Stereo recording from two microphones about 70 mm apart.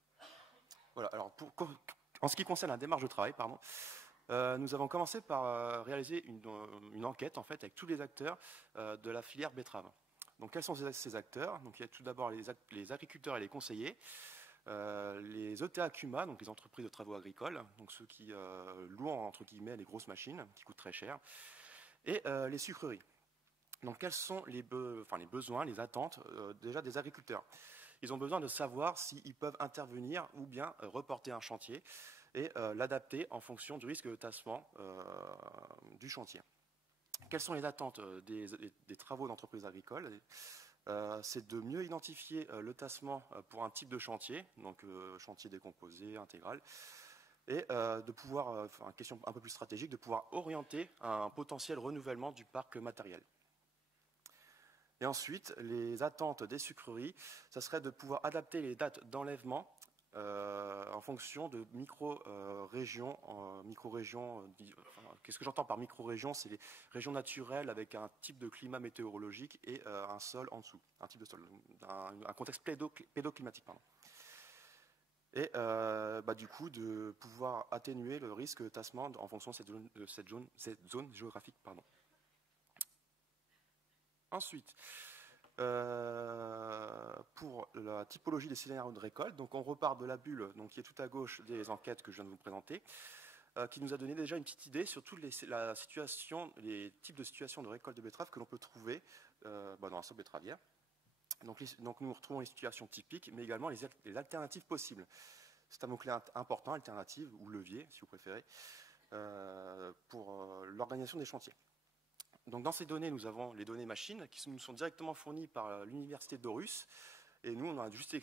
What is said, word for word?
Voilà, alors pour, en ce qui concerne la démarche de travail, pardon, euh, nous avons commencé par euh, réaliser une, une enquête en fait, avec tous les acteurs euh, de la filière betterave. Donc quels sont ces, ces acteurs? Donc, il y a tout d'abord les, les agriculteurs et les conseillers, euh, les E T A C U M A, donc les entreprises de travaux agricoles, donc ceux qui euh, louent entre guillemets les grosses machines qui coûtent très cher, et euh, les sucreries. Donc quels sont les, be enfin, les besoins, les attentes euh, déjà des agriculteurs? Ils ont besoin de savoir s'ils peuvent intervenir ou bien euh, reporter un chantier et euh, l'adapter en fonction du risque de tassement euh, du chantier. Quelles sont les attentes des, des, des travaux d'entreprises agricoles? euh, C'est de mieux identifier euh, le tassement pour un type de chantier, donc euh, chantier décomposé, intégral, et euh, de pouvoir, euh, enfin, question un peu plus stratégique, de pouvoir orienter un potentiel renouvellement du parc matériel. Et ensuite, les attentes des sucreries, ça serait de pouvoir adapter les dates d'enlèvement euh, en fonction de micro-régions. Euh, micro-régions, enfin, qu'est-ce que j'entends par micro-régions? C'est les régions naturelles avec un type de climat météorologique et euh, un sol en dessous, un type de sol, un, un contexte pédoclimatique. Pardon. Et euh, bah, du coup, de pouvoir atténuer le risque de tassement en fonction de cette zone, de cette zone, cette zone géographique. Pardon. Ensuite, euh, pour la typologie des scénarios de récolte, donc on repart de la bulle donc, qui est tout à gauche des enquêtes que je viens de vous présenter, euh, qui nous a donné déjà une petite idée sur toutes les, la situation, les types de situations de récolte de betterave que l'on peut trouver euh, bah, dans la sauce betteravière. Donc, les, donc nous retrouvons les situations typiques, mais également les, les alternatives possibles. C'est un mot-clé important, alternative ou levier, si vous préférez, euh, pour euh, l'organisation des chantiers. Donc dans ces données, nous avons les données machines qui nous sont directement fournies par l'université d'Aarhus. Et nous, on a juste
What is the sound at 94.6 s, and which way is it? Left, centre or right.
Speech, right.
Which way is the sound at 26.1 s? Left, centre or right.
Right.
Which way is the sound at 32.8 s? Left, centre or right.
Right.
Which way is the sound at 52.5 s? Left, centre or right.
Centre.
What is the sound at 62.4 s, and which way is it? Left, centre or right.
Speech, right.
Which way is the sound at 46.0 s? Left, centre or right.
Right.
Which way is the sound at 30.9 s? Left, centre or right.
Centre.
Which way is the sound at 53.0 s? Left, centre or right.
Right.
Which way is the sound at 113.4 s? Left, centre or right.
Centre.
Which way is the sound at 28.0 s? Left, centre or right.
Right.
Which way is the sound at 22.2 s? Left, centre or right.
Right.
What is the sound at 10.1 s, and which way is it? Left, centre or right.
Speech, right.